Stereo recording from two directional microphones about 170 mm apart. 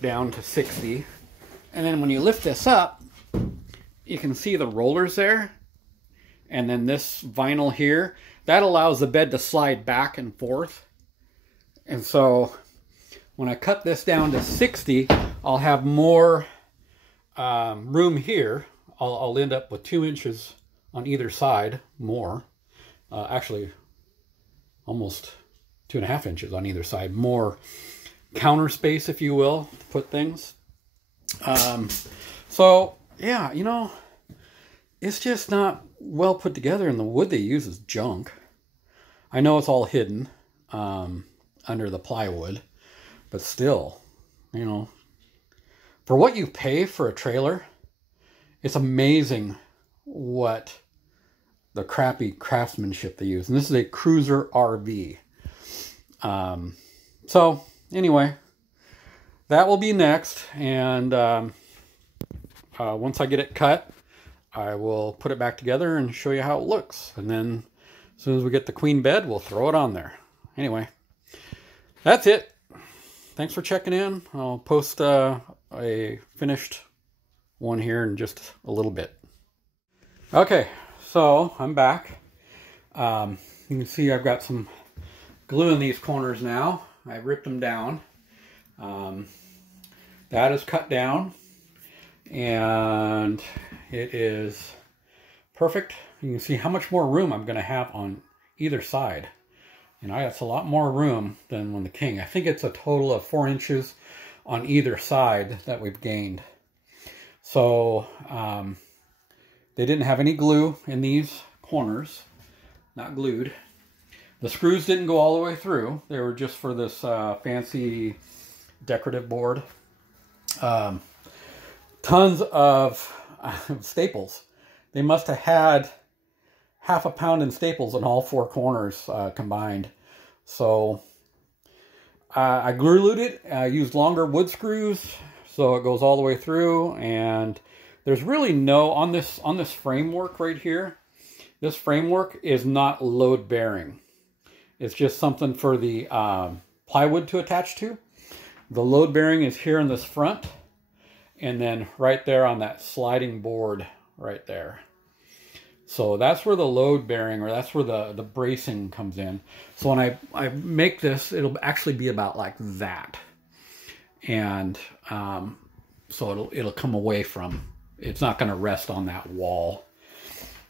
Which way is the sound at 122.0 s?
15° right (ahead or behind).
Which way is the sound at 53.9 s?
15° right (ahead or behind).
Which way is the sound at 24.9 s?
20° right (ahead or behind).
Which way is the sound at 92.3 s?
10° right (ahead or behind).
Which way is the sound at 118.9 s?
5° right (ahead or behind).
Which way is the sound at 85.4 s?
10° right (ahead or behind).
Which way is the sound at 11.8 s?
15° right (ahead or behind).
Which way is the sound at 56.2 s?
5° right (ahead or behind).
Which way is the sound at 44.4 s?
10° right (ahead or behind).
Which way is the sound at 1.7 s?
15° right (ahead or behind).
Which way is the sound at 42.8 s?
Centre (ahead or behind).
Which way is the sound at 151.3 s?
5° right (ahead or behind).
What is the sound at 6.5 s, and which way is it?
Speech, 5° right (ahead or behind).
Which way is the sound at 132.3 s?
10° right (ahead or behind).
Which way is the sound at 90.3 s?
5° right (ahead or behind).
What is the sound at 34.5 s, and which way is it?
Speech, centre (ahead or behind).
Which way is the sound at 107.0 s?
15° right (ahead or behind).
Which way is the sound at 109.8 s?
20° right (ahead or behind).